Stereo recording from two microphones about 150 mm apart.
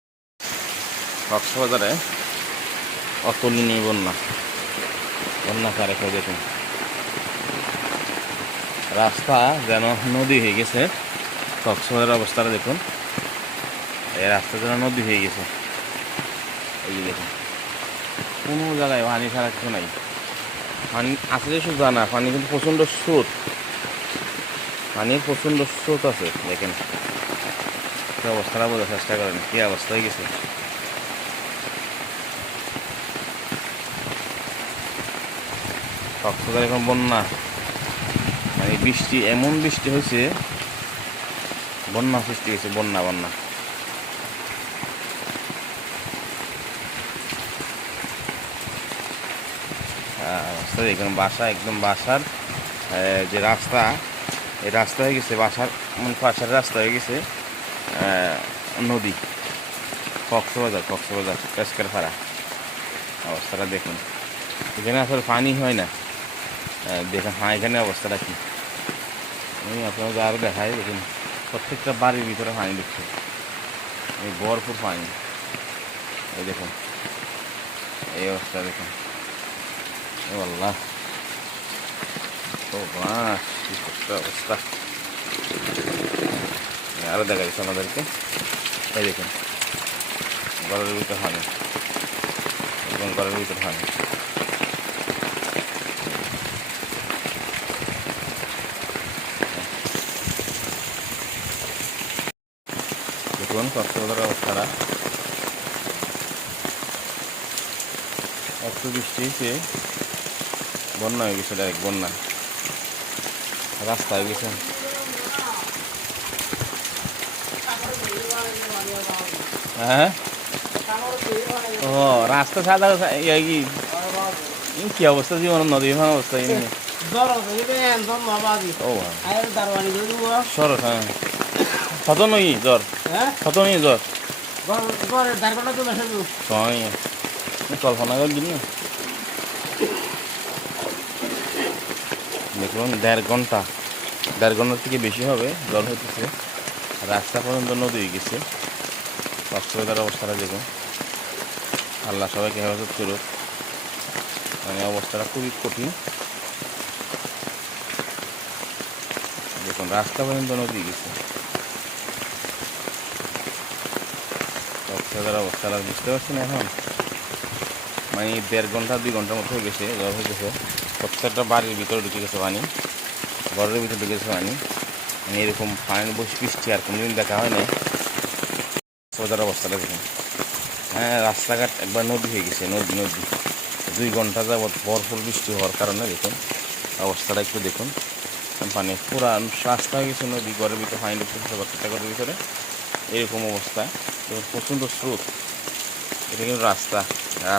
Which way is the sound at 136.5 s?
5° left (ahead or behind).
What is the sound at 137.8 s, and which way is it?
Speech, 15° left (ahead or behind).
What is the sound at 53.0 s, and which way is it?
Speech, 25° left (ahead or behind).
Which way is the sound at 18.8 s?
10° right (ahead or behind).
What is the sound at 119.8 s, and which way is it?
Speech, centre (ahead or behind).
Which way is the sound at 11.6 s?
15° left (ahead or behind).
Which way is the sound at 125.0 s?
10° right (ahead or behind).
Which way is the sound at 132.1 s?
5° left (ahead or behind).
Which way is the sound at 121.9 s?
10° right (ahead or behind).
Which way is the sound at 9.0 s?
40° left (ahead or behind).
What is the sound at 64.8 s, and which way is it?
Speech, 25° left (ahead or behind).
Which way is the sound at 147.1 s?
5° right (ahead or behind).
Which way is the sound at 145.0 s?
5° right (ahead or behind).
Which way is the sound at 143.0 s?
30° left (ahead or behind).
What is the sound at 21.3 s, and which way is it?
Speech, centre (ahead or behind).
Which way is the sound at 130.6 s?
Centre (ahead or behind).